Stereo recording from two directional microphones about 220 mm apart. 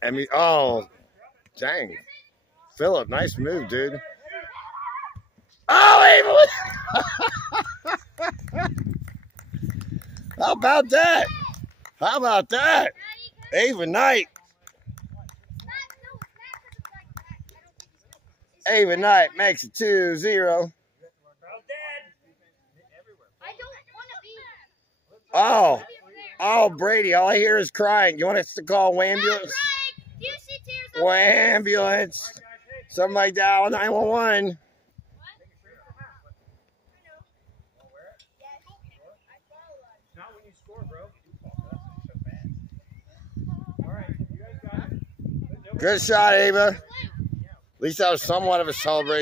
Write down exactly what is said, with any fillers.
I mean, oh, dang. Phillip, nice move, dude. Oh, Ava! How about that? How about that? Ava Knight. Ava Knight makes it two zero. Oh, oh, Brady, all I hear is crying. You want us to call ambulance? Ambulance. Somebody dial nine one one. Good shot, Ava. At least that was somewhat of a celebration.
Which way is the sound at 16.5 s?
55° right (ahead or behind).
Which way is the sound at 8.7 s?
55° right (ahead or behind).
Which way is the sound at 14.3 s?
55° right (ahead or behind).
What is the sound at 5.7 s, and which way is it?
Speech, 20° left (ahead or behind).